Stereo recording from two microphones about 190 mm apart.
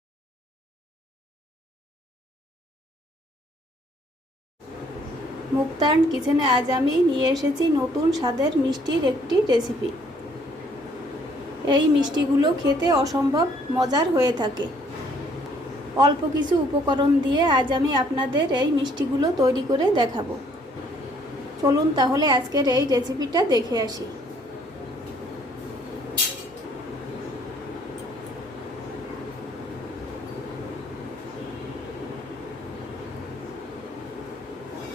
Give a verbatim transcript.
মুক্তান কিচেনে আজ আমি নিয়ে এসেছি নতুন স্বাদের মিষ্টির একটি রেসিপি। এই মিষ্টিগুলো খেতে অসম্ভব মজার হয়ে থাকে। অল্প কিছু উপকরণ দিয়ে আজ আমি আপনাদের এই মিষ্টিগুলো তৈরি করে দেখাবো। চলুন তাহলে আজকের এই রেসিপিটা দেখে আসি।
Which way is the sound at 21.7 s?
20° right (ahead or behind).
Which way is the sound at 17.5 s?
25° right (ahead or behind).